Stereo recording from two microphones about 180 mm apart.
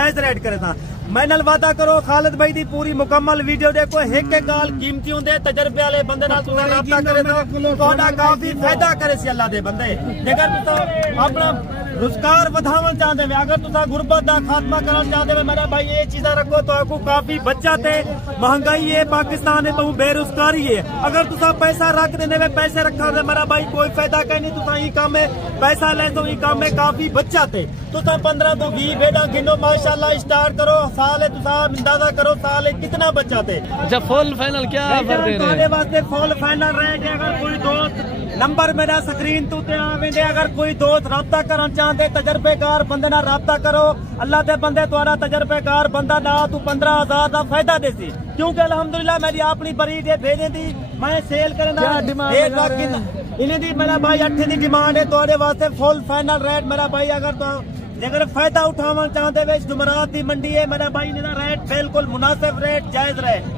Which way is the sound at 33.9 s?
5° left (ahead or behind).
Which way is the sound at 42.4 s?
20° left (ahead or behind).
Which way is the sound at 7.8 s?
25° left (ahead or behind).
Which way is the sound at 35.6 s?
20° left (ahead or behind).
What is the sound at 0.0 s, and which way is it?
A man's voice, 15° left (ahead or behind).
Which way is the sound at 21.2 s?
15° left (ahead or behind).